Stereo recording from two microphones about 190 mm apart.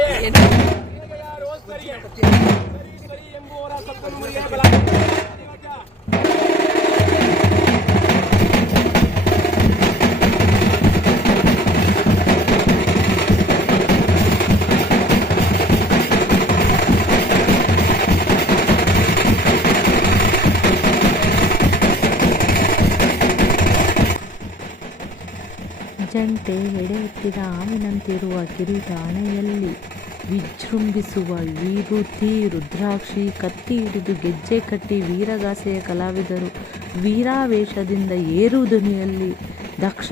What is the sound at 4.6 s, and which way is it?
Music, 55° left (ahead or behind).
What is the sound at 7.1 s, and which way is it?
Music, 55° left (ahead or behind).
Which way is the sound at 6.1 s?
55° left (ahead or behind).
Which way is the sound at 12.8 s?
65° left (ahead or behind).